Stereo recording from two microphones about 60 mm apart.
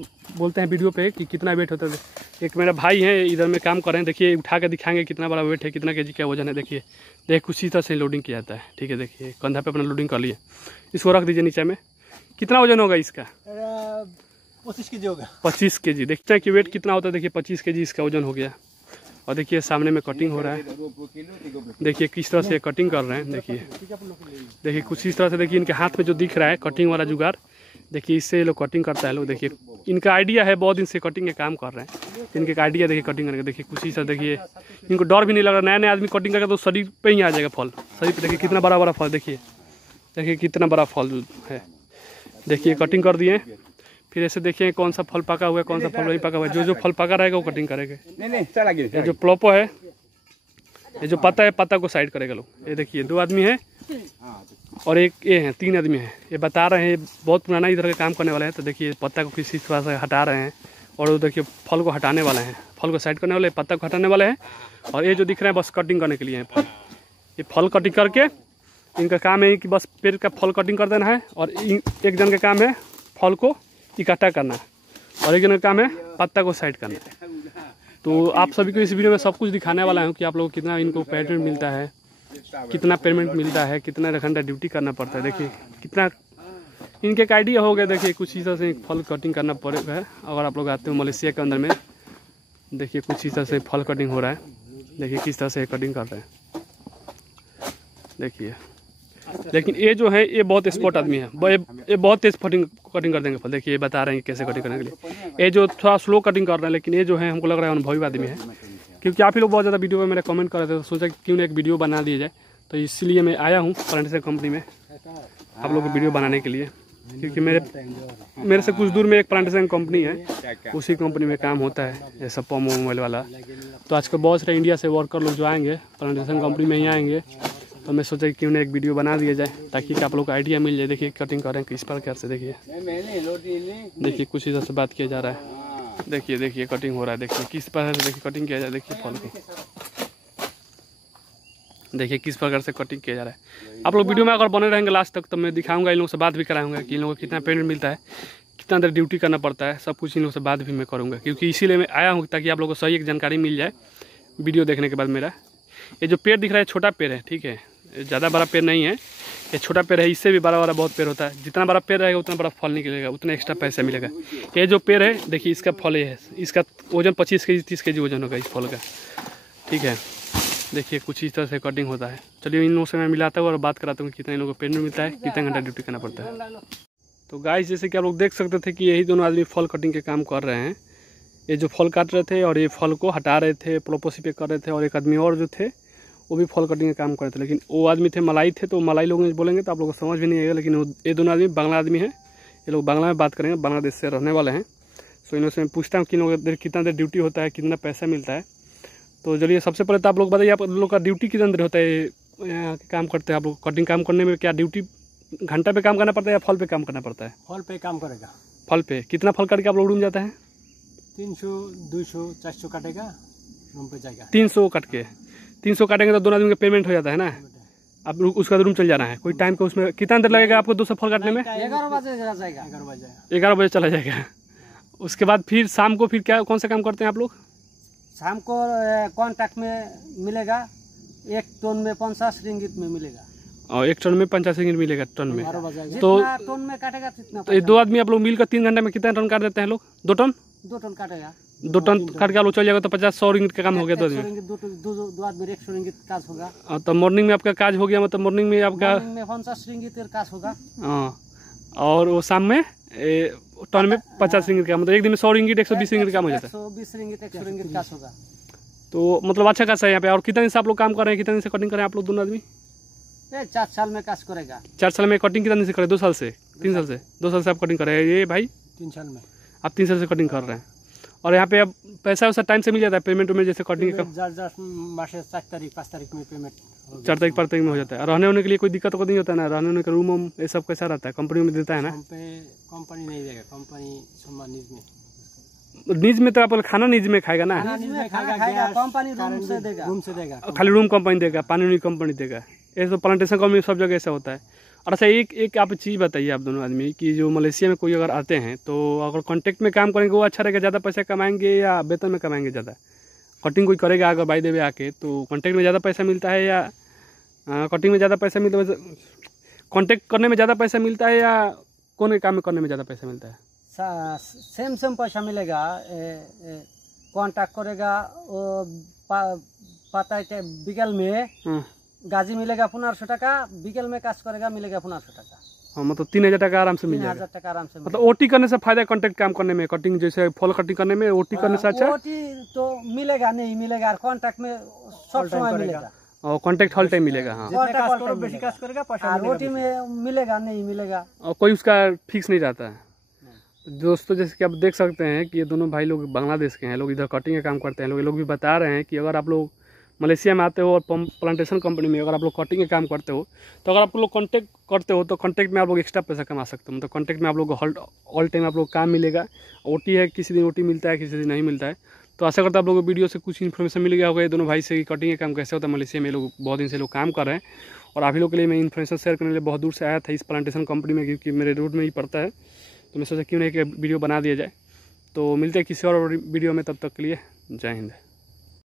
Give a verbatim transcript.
बोलते हैं वीडियो पे कि कितना वेट होता है। एक मेरा भाई है इधर में काम कर रहे हैं, देखिए उठा के दिखाएंगे कितना बड़ा वेट है, कितना केजी का वजन है। देखिए देख उसी तरह से लोडिंग किया जाता है। ठीक है, देखिए कंधा पे अपना लोडिंग कर लिए, इसको रख दीजिए नीचे में। कितना वजन होगा इसका? पच्चीस के जी होगा। पच्चीस के जी देखते हैं कि वेट कितना होता है। देखिए पच्चीस के जी इसका वजन हो गया। और देखिए सामने में कटिंग हो रहा है, देखिए किस तरह से कटिंग कर रहे हैं। देखिए देखिए कुछ इस तरह से, देखिए इनके हाथ में जो दिख रहा है कटिंग वाला जुगाड़, देखिए इससे ये लोग कटिंग करता है। लोग देखिए इनका आइडिया है, बहुत दिन से कटिंग के काम कर रहे हैं, इनके आइडिया देखिए कटिंग करने का। देखिए कुछ ही तरह देखिए इनको डर भी नहीं लग रहा। नया नया आदमी कटिंग करेगा तो शरीर पे ही आ जाएगा फल, शरीर पे। देखिए कितना बड़ा बड़ा फल, देखिए देखिए कितना बड़ा फल है। देखिए कटिंग कर दिए, फिर ऐसे देखिए कौन सा फल पका हुआ है, कौन सा फल नहीं पका हुआ है। जो जो फल पका रहेगा वो कटिंग करेंगे। ये जो प्लोपो है, ये जो पत्ता है, पत्ता को साइड करेगा लोग। ये देखिए दो आदमी है और एक ये है, तीन आदमी है। ये बता रहे हैं बहुत पुराना इधर का काम करने वाला है। तो देखिए पत्ता को किसी तरह से हटा रहे हैं और वो देखिए फल को हटाने वाले हैं, फल को साइड करने वाले, पत्ता को हटाने वाले हैं। और ये जो दिख रहे हैं बस कटिंग करने के लिए है फल। ये फल कटिंग करके इनका काम है कि बस पेड़ का फल कटिंग कर देना है। और एक जन का काम है फल को इकट्ठा करना है और एक जन का काम है पत्ता को साइड करना है। तो आप सभी को इस वीडियो में सब कुछ दिखाने वाला हूँ कि आप लोगों को कितना इनको पेमेंट मिलता है, कितना पेमेंट मिलता है, कितना घंटा ड्यूटी करना पड़ता है। देखिए कितना इनके एक आइडिया हो गया। देखिए कुछ ही तरह से फल कटिंग करना पड़ेगा। अगर आप लोग आते हो मलेशिया के अंदर में, देखिए कुछ ही तरह से फल कटिंग हो रहा है। देखिए किस तरह से कटिंग कर रहे हैं। देखिए लेकिन ये जो है ये बहुत एक्सपर्ट आदमी है, ये बहुत तेज कटिंग कटिंग कर देंगे फल। देखिए ये बता रहे हैं कैसे कटिंग करने के लिए। ये जो थोड़ा स्लो कटिंग कर रहे हैं, लेकिन ये जो है हमको लग रहा है अनुभवी आदमी है। क्योंकि आप ही लोग बहुत ज़्यादा वीडियो में मेरे कमेंट कर रहे थे, तो सोचा कि क्यों ना एक वीडियो बना दिया जाए। तो इसलिए मैं आया हूँ फर्नीचर कंपनी में आप लोग को वीडियो बनाने के लिए। क्योंकि मेरे मेरे से कुछ दूर में एक फर्नीचर कंपनी है, उसी कंपनी में काम होता है ये सब पम मोबाइल वाला। तो आजकल बहुत सारे इंडिया से वर्कर लोग जो आएंगे फर्नीचर कंपनी में ही आएंगे। तो मैं सोचा कि क्यों ना एक वीडियो बना दिया जाए ताकि आप लोग को आइडिया मिल जाए। देखिए कटिंग कर रहे हैं किस प्रकार से। देखिए देखिए कुछ इधर से बात किया जा रहा है। देखिए देखिए कटिंग हो रहा है। देखिए किस प्रकार से देखिए कटिंग किया जाए। देखिए फल को देखिए किस प्रकार से कटिंग किया जा रहा है। आप लोग वीडियो में अगर बने रहेंगे लास्ट तक तो मैं दिखाऊंगा, इन लोगों से बात भी कराऊंगा कि इन लोगों को कितना पेमेंट मिलता है, कितना देर ड्यूटी करना पड़ता है, सब कुछ इन लोगों से बात भी मैं करूँगा। क्योंकि इसीलिए मैं आया हूँ ताकि आप लोगों को सही एक जानकारी मिल जाए वीडियो देखने के बाद। मेरा ये जो पेड़ दिख रहा है छोटा पेड़ है, ठीक है, ज़्यादा बड़ा पेड़ नहीं है, ये छोटा पेड़ है। इससे भी बड़ा बड़ा बहुत पेड़ होता है। जितना बड़ा पेड़ रहेगा उतना बड़ा फल निकलेगा, उतना एक्स्ट्रा पैसा मिलेगा। ये जो पेड़ है देखिए इसका फल ये है, इसका वजन पच्चीस के जी तीस के जी वजन होगा इस फल का। ठीक है, देखिए कुछ इस तरह से कटिंग होता है। चलिए इन लोगों से मैं मिलाता हूँ और बात कराता हूँ कितना इन लोगों को पेमेंट मिलता है, कितना घंटा ड्यूटी करना पड़ता है। तो गाइस जैसे कि आप लोग देख सकते थे कि यही दोनों आदमी फल कटिंग के काम कर रहे हैं। ये जो फल काट रहे थे और ये फल को हटा रहे थे, प्रोपोसी पे कर रहे थे। और एक आदमी और जो थे वो भी फल कटिंग का काम कर रहे थे, लेकिन वो आदमी थे मलाई थे, तो मलाई लोग बोलेंगे तो आप लोगों को समझ भी नहीं आएगा। लेकिन ये दोनों आदमी बांग्ला आदमी है, ये लोग बांग्ला में बात करेंगे, बांग्लादेश से रहने वाले हैं। सो इनों से मैं पूछता हूँ कि इन लोगों देर कितना देर ड्यूटी होता है, कितना पैसा मिलता है। तो चलिए सबसे पहले तो आप लोग बताइए आप लोग का ड्यूटी कितना देर होता है, यहाँ काम करते हैं आप लोग कटिंग काम करने में, क्या ड्यूटी घंटा पे काम करना पड़ता है या फल पे काम करना पड़ता है? फल पे काम करेगा। फल पे कितना फल काट के आप लोग रूम जाते हैं? तीन सौ दो सौ चार सौ काटेगा रूम पे जाएगा। तीन सौ काट के तीन सौ काटेंगे तो दोनों आदमी का पेमेंट हो जाता है ना। अब उसका रूम चल जाना है। कोई टाइम को उसमें कितना देर लगेगा आपको दो सौ फल काटने में? ग्यारह बजे चला जाएगा। ग्यारह बजे ग्यारह बजे चला जाएगा। उसके बाद फिर शाम को फिर क्या कौन सा काम करते हैं आप लोग? शाम को कॉन्ट्रैक्ट में मिलेगा, एक टन में पचास रिंगिट में मिलेगा। और एक टन में पचास रिंगिट मिलेगा टन में। तो टन में काटेगा कितना? तो दो आदमी आप लोग मिलकर तीन घंटे में कितना टन काट देते हैं लोग? दो टन दो टन काटेगा। दो टन काट के आप लोग चल जाएगा तो पचास सौ रिंगिट का काम हो गया। दो आदमी दो आदमी एक सौ रिंगिट काज होगा। तो मॉर्निंग में आपका काज हो गया, मतलब मॉर्निंग में आपका पचास रिंगिट काज होगा। हाँ, और वो शाम में टन में पचास रिंगिट का, मतलब एक दिन में सौ रिंगिट एक सौ बीस रिंगिट काम हो जाता है। सौ बीस रिंगिट एक सौ रिंगिट काज होगा। तो मतलब अच्छा खासा है यहाँ पे। और कितने दिन से आप लोग काम कर रहे हैं? कितने दिन से कटिंग कर रहे हैं आप लोग दोनों आदमी? चार साल में काज करेगा। चार साल में कटिंग कितने दिन से करे? दो साल से तीन साल से दो साल से आप कटिंग कर रहे हैं। ये भाई तीन साल में आप तीन साल से कटिंग कर रहे हैं। और यहाँ पे अब पैसा वैसा टाइम से मिल जाता है? पेमेंट में जैसे कटिंग का चार तारीख पाँच तारीख में पेमेंट चार तारीख पाँच तारीख में हो जाता है। रहने होने के लिए कोई दिक्कत नहीं होता है ना? रहने होने का रूम वूम ये सब कैसा रहता है? कंपनी में देता है ना? कंपनी नहीं देगा, कंपनी निज में निज में तो आप खाना निज में खाएगा ना? कंपनी रूम से देगा, रूम से देगा, खाली रूम कंपनी देगा, पानी नहीं कंपनी देगा। ये तो प्लांटेशन कंपनी सब जगह ऐसा होता है। और अच्छा एक एक आप चीज़ बताइए आप दोनों आदमी कि जो मलेशिया में कोई अगर आते हैं तो अगर कॉन्ट्रैक्ट में काम करेंगे वो अच्छा रहेगा, ज़्यादा पैसा कमाएंगे या वेतन में कमाएंगे ज़्यादा? कटिंग कोई करेगा अगर बाई देवे आके तो कॉन्ट्रैक्ट में ज़्यादा पैसा मिलता है या कटिंग में ज़्यादा पैसा मिलता है? कॉन्ट्रैक्ट करने में ज़्यादा पैसा मिलता है या कौन के काम में करने में ज़्यादा पैसा मिलता है? सेम सेम पैसा मिलेगा। कॉन्ट्रैक्ट करेगा पता है बिकल में गाजी मिलेगा पंद्रह सौ टका, बिकल में काज करेगा मिलेगा पंद्रह सौ टका। हाँ, मतलब तीन हजार टका आराम से मिल जाएगा। हजार टका आराम से। मतलब ओटी करने से फायदा है कॉन्ट्रैक्ट काम करने में? कटिंग जैसे फॉल कटिंग करने में ओटी करने से अच्छा? ओटी तो मिलेगा नहीं मिलेगा, कॉन्ट्रैक्ट में सब समय मिलेगा। और कॉन्ट्रैक्ट हॉल टाइम मिलेगा। हाँ, बेसी काज करेगा पैसा ओटी में मिलेगा नहीं मिलेगा। और कोई उसका फिक्स नहीं रहता है। दोस्तों जैसे कि आप देख सकते हैं कि ये दोनों भाई लोग बांग्लादेश के हैं, लोग इधर कटिंग का काम करते हैं। लोग ये लोग भी बता रहे हैं कि अगर आप लोग मलेशिया में आते हो और प्लांटेशन कंपनी में अगर आप लोग कटिंग का काम करते हो तो अगर आप लोग कॉन्टैक्ट करते हो तो कॉन्टैक्ट में आप लोग एक्स्ट्रा पैसा कमा सकते हो। मतलब कॉन्टैक्ट में आप लोग को ऑल टाइम आप लोग काम मिलेगा। ओटी है, किसी दिन ओटी मिलता है, किसी दिन नहीं मिलता है। तो आशा करता है आप लोगों को वीडियो से कुछ इन्फॉर्मेशन मिल गया होगा ये दोनों भाई से कि कटिंग का काम कैसे होता है मलेशिया में। लोग बहुत दिन से लोग काम कर रहे हैं और आप ही लोग के लिए मैं इन्फॉर्मेशन शेयर करने के लिए बहुत दूर से आया था इस प्लांटेशन कंपनी में, क्योंकि मेरे रोड में ही पड़ता है। तो मैं सोचा क्यों नहीं कि वीडियो बना दिया जाए। तो मिलते हैं किसी और वीडियो में, तब तक के लिए जय हिंद।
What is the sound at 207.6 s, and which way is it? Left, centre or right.
Speech, left.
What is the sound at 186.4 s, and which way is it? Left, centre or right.
Speech, left.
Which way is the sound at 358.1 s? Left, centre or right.
Left.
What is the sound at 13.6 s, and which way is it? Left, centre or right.
Speech, centre.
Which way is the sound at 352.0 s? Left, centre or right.
Left.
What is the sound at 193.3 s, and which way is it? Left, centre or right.
Speech, left.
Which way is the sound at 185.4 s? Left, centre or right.
Left.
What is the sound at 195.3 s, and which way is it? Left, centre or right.
Speech, left.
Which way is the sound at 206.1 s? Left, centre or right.
Left.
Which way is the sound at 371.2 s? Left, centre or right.
Left.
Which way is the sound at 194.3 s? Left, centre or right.
Left.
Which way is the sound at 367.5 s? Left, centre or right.
Left.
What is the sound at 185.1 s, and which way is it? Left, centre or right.
Speech, left.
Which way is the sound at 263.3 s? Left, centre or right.
Right.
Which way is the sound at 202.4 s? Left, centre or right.
Left.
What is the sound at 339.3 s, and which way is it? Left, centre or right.
Speech, right.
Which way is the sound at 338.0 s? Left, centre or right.
Left.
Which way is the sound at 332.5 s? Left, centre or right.
Right.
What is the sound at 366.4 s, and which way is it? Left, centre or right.
Speech, centre.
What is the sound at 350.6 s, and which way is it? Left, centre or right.
Speech, centre.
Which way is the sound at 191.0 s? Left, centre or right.
Centre.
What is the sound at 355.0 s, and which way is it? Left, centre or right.
Speech, left.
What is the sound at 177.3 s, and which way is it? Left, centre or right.
Speech, centre.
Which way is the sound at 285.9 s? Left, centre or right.
Left.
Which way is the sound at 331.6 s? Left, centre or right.
Right.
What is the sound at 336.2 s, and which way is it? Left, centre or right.
Speech, right.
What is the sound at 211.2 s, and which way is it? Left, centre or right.
Speech, left.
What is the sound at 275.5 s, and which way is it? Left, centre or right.
Speech, left.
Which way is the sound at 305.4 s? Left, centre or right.
Centre.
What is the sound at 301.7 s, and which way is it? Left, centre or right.
Speech, left.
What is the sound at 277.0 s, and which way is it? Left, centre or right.
Speech, left.